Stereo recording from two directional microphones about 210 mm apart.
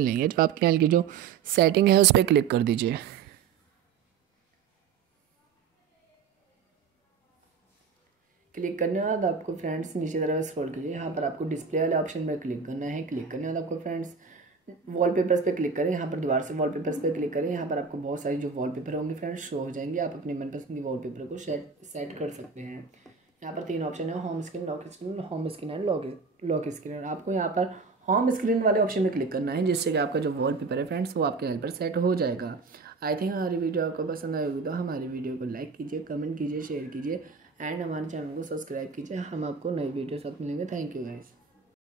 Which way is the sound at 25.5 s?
25° right (ahead or behind).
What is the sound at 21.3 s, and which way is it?
Speech, 35° right (ahead or behind).